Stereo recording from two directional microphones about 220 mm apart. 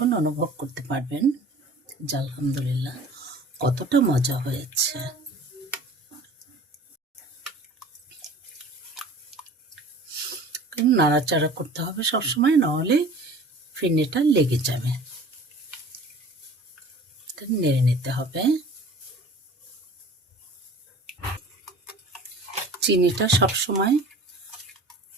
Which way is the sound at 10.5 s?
50° right (ahead or behind).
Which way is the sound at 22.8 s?
50° right (ahead or behind).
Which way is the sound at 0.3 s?
55° right (ahead or behind).